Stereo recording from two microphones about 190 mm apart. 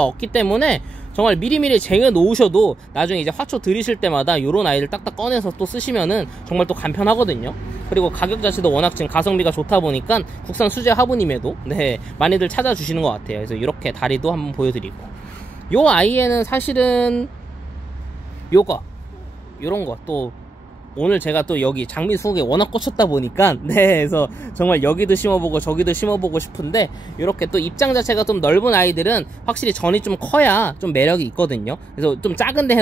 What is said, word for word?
없기 때문에 정말 미리미리 쟁여 놓으셔도 나중에 이제 화초 들이실 때마다 요런 아이를 딱딱 꺼내서 또 쓰시면은 정말 또 간편하거든요. 그리고 가격 자체도 워낙 지금 가성비가 좋다 보니까 국산 수제 화분임에도 네 많이들 찾아주시는 것 같아요. 그래서 이렇게 다리도 한번 보여드리고, 요 아이에는 사실은 요거 요런 거 또 오늘 제가 또 여기 장미 수국에 워낙 꽂혔다 보니까 네 그래서 정말 여기도 심어보고 저기도 심어보고 싶은데, 이렇게 또 입장 자체가 좀 넓은 아이들은 확실히 전이 좀 커야 좀 매력이 있거든요. 그래서 좀 작은 데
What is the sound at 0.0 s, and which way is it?
Speech, 5° left (ahead or behind).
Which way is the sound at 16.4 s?
10° left (ahead or behind).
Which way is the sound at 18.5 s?
15° left (ahead or behind).